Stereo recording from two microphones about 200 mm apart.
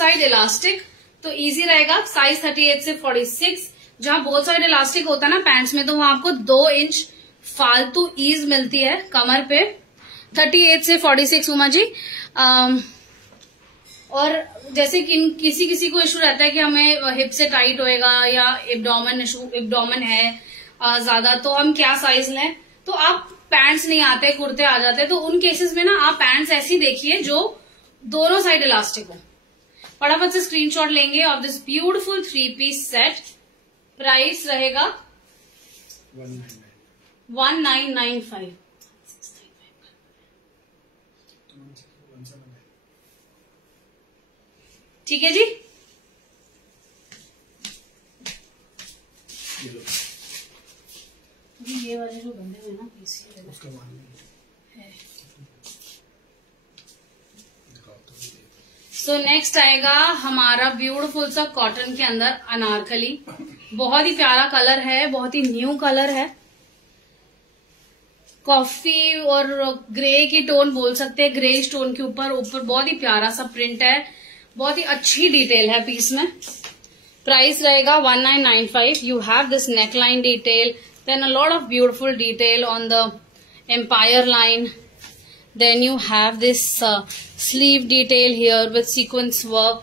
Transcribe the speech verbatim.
Side elastic तो easy रहेगा। Size thirty eight से फोर्टी सिक्स, जहां बोथ साइड इलास्टिक होता है ना पैंट्स में, तो वहां आपको दो इंच फालतू ईज मिलती है कमर पे। थर्टी एट से फोर्टी सिक्स उमा जी। आ, और जैसे कि किसी किसी को इशू रहता है कि हमें हिप से टाइट होएगा या एब्डोमेन इशू एब्डोमेन है आ, ज्यादा, तो हम क्या साइज लें? तो आप पैंट्स नहीं आते, कुर्ते आ जाते, तो उन केसेस में ना आप पैंट्स ऐसी देखिए जो दोनों साइड इलास्टिक हो। फटाफट से स्क्रीनशॉट लेंगे of this beautiful three piece set. Price रहेगा वन नाइन नाइन फाइव। ठीक है जी। ये वाले जो बंदे हैं ना पीसी उसका है। सो नेक्स्ट आएगा हमारा ब्यूटीफुल सा कॉटन के अंदर अनारकली। बहुत ही प्यारा कलर है, बहुत ही न्यू कलर है। कॉफी और ग्रे की टोन बोल सकते हैं, ग्रे टोन के ऊपर ऊपर बहुत ही प्यारा सा प्रिंट है, बहुत ही अच्छी डिटेल है पीस में। प्राइस रहेगा one nine nine five. You have this neckline detail, then a lot of beautiful detail on the empire line, then you have this uh, sleeve detail here with sequence work,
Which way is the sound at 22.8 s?
10° left (ahead or behind).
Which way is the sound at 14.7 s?
15° left (ahead or behind).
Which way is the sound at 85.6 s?
20° left (ahead or behind).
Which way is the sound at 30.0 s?
10° left (ahead or behind).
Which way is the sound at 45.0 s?
10° left (ahead or behind).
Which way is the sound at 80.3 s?
15° left (ahead or behind).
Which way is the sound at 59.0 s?
15° left (ahead or behind).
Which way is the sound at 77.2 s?
20° left (ahead or behind).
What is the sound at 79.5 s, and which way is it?
Speech, 20° left (ahead or behind).